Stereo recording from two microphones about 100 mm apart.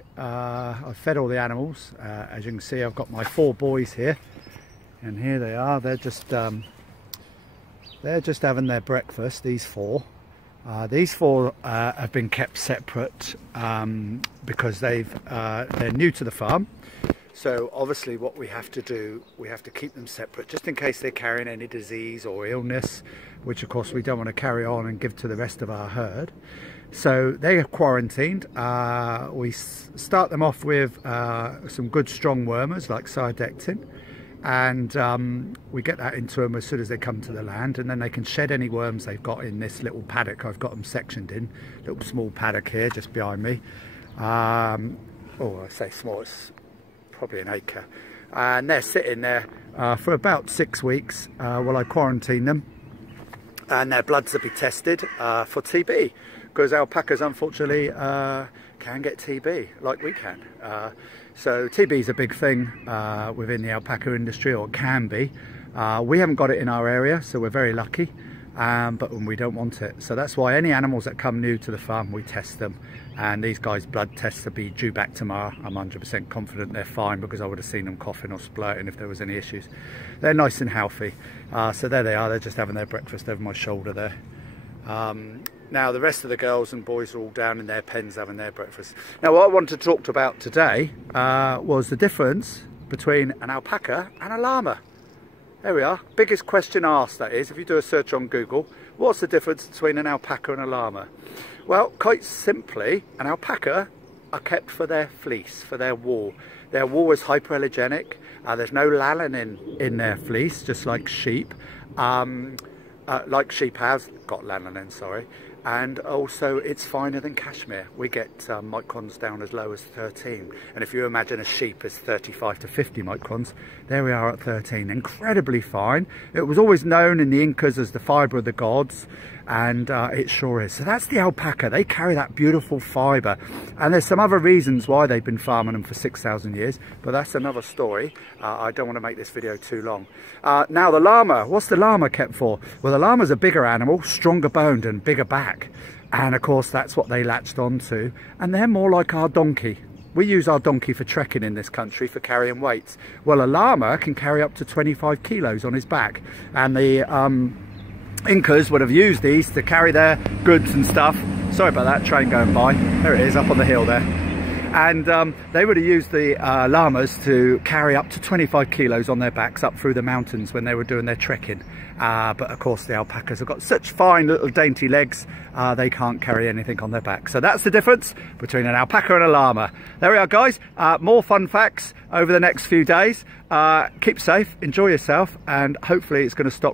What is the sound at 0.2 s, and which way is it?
Speech, 5° left (ahead or behind).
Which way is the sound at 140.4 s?
20° left (ahead or behind).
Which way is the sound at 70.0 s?
15° left (ahead or behind).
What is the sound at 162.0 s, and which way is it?
A man's voice, 15° left (ahead or behind).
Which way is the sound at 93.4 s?
20° left (ahead or behind).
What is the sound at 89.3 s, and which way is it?
Speech, 15° left (ahead or behind).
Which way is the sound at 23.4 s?
15° left (ahead or behind).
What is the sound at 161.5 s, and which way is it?
Speech, 5° left (ahead or behind).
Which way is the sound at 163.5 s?
30° left (ahead or behind).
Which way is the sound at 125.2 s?
20° left (ahead or behind).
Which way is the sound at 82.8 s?
40° left (ahead or behind).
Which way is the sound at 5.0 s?
25° right (ahead or behind).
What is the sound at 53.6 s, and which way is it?
Speech, 35° left (ahead or behind).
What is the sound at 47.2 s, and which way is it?
Speech, 40° left (ahead or behind).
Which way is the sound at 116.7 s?
20° left (ahead or behind).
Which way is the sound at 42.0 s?
25° left (ahead or behind).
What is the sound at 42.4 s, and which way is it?
Speech, 40° left (ahead or behind).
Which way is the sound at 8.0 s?
45° right (ahead or behind).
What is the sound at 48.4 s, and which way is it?
Speech, 20° left (ahead or behind).